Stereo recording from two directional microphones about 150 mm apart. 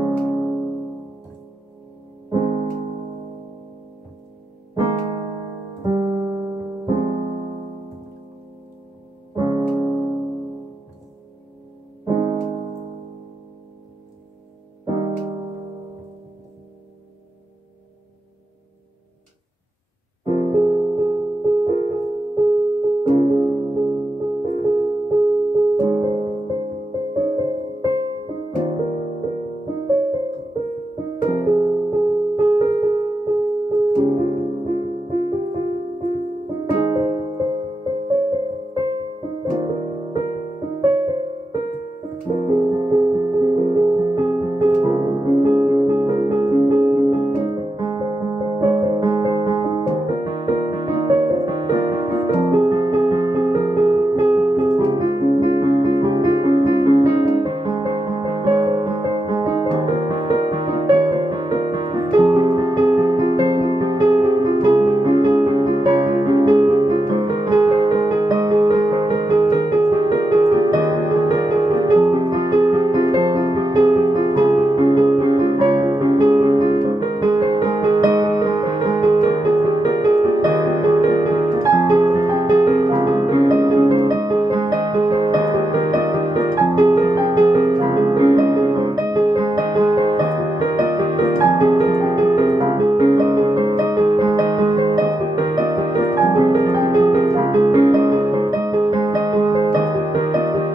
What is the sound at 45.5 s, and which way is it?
Music, 25° right (ahead or behind).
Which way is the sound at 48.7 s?
30° right (ahead or behind).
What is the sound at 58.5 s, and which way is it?
Music, 25° right (ahead or behind).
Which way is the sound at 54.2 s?
25° right (ahead or behind).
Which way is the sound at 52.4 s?
25° right (ahead or behind).